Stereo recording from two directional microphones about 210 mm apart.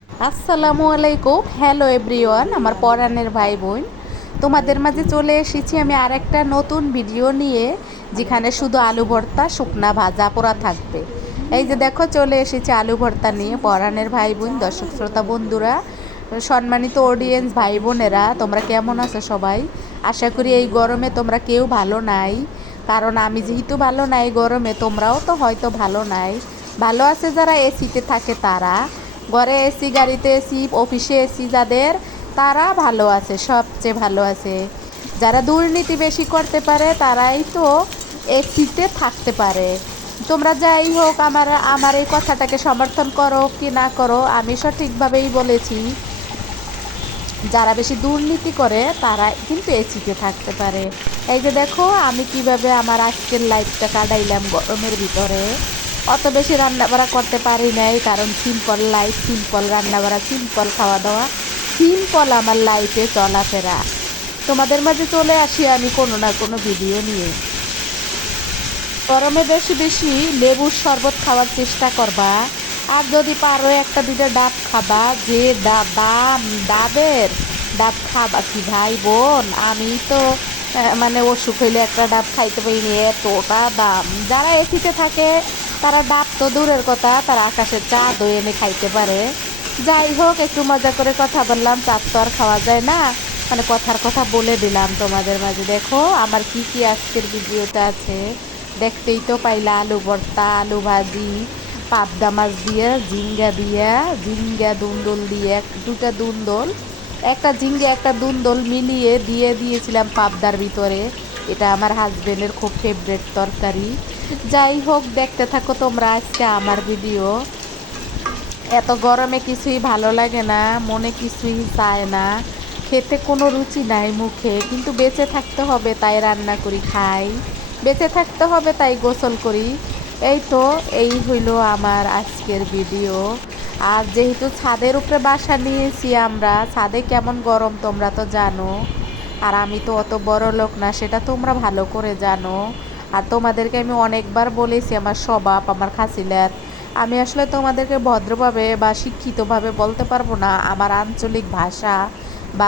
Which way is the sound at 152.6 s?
20° left (ahead or behind).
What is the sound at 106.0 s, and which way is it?
Speech, 20° left (ahead or behind).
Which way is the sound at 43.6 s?
20° left (ahead or behind).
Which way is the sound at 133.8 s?
20° left (ahead or behind).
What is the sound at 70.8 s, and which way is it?
Speech, 25° left (ahead or behind).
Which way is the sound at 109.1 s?
20° left (ahead or behind).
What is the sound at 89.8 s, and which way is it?
Speech, 20° left (ahead or behind).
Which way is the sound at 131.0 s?
15° left (ahead or behind).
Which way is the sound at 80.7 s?
20° left (ahead or behind).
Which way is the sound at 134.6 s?
20° left (ahead or behind).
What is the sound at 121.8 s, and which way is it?
Stir, 20° left (ahead or behind).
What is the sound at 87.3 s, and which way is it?
Speech, 20° left (ahead or behind).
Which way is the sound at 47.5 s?
20° left (ahead or behind).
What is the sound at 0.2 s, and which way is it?
A woman's voice, 25° left (ahead or behind).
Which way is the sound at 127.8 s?
20° left (ahead or behind).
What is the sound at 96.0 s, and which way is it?
Speech, 20° left (ahead or behind).